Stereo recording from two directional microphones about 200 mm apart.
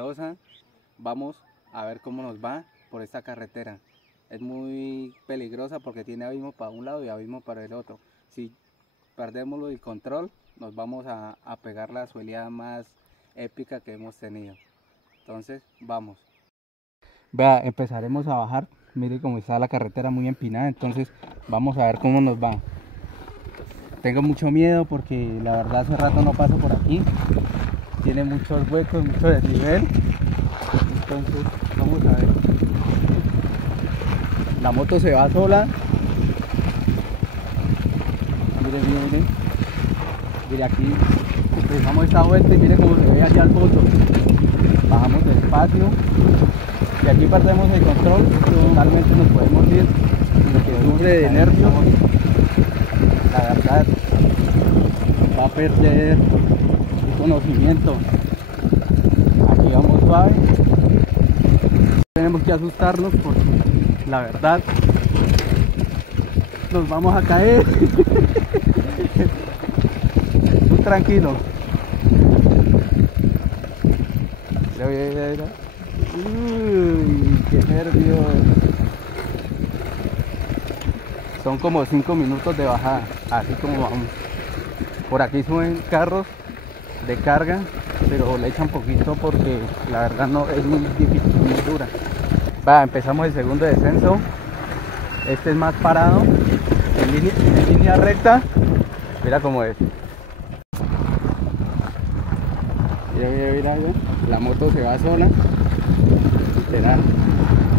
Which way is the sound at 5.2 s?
15° right (ahead or behind).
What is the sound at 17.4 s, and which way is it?
Speech, 25° right (ahead or behind).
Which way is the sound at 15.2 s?
10° right (ahead or behind).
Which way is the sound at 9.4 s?
15° right (ahead or behind).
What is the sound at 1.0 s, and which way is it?
Speech, 15° right (ahead or behind).